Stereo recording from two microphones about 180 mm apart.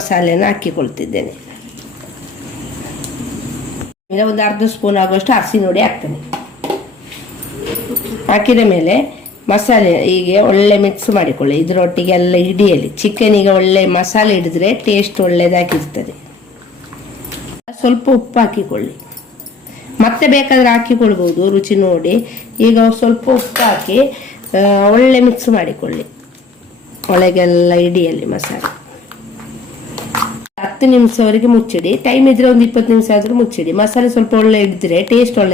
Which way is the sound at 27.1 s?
45° left (ahead or behind).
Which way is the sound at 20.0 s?
45° left (ahead or behind).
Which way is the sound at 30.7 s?
35° left (ahead or behind).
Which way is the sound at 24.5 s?
45° left (ahead or behind).